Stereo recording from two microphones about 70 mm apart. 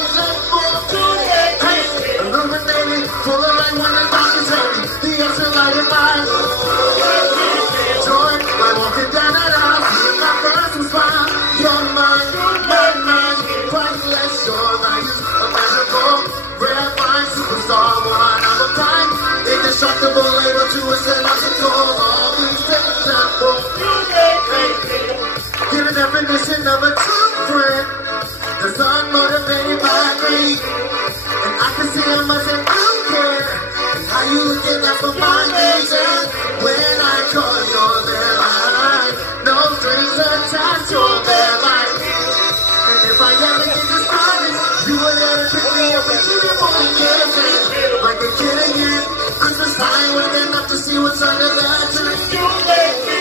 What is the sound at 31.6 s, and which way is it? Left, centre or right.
Music, left.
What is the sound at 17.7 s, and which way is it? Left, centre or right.
Music, left.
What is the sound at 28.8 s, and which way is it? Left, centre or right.
Music, left.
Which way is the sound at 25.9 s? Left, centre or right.
Left.